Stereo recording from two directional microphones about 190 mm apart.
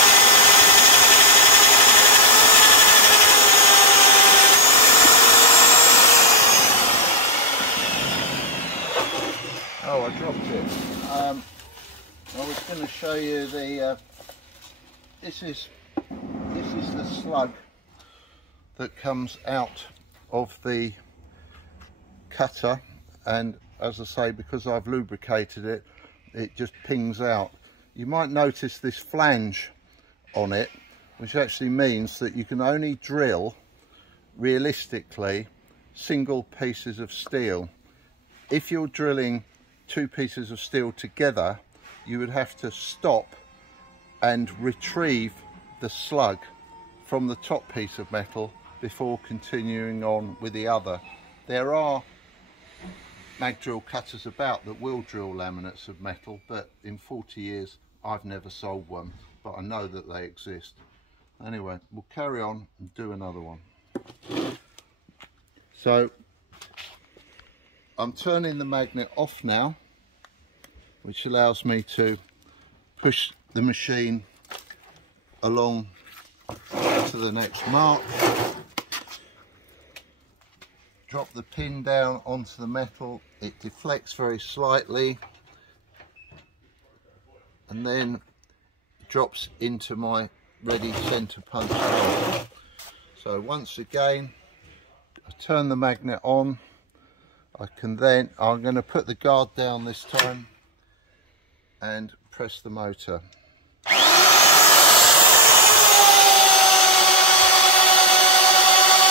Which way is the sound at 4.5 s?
30° left (ahead or behind).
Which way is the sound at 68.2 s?
20° right (ahead or behind).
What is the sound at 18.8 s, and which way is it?
Speech, 5° right (ahead or behind).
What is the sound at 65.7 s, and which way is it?
Speech, 50° right (ahead or behind).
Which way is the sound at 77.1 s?
30° right (ahead or behind).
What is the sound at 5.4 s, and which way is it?
Hair dryer, 30° left (ahead or behind).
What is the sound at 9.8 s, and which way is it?
Vehicle, 15° left (ahead or behind).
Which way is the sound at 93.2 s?
30° right (ahead or behind).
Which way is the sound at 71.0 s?
35° right (ahead or behind).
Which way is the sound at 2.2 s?
30° left (ahead or behind).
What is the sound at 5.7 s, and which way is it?
Vacuum cleaner, 15° left (ahead or behind).